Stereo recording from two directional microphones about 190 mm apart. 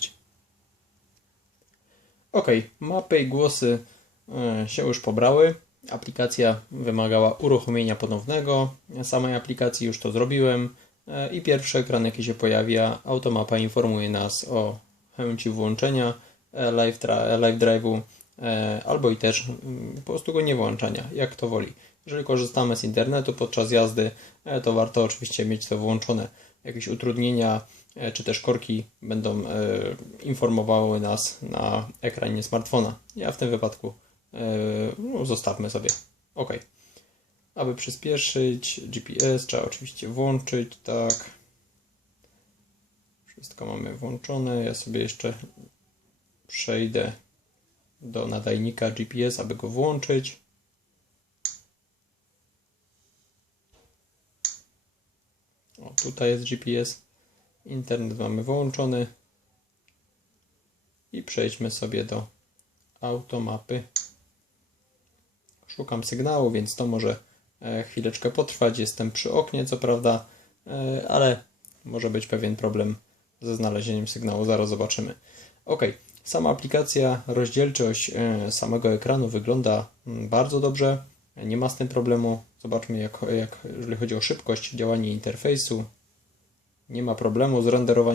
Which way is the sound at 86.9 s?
45° left (ahead or behind).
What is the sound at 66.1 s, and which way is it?
Speech, 40° left (ahead or behind).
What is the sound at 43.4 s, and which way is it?
Speech, 45° left (ahead or behind).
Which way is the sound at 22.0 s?
40° left (ahead or behind).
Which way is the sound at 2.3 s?
45° left (ahead or behind).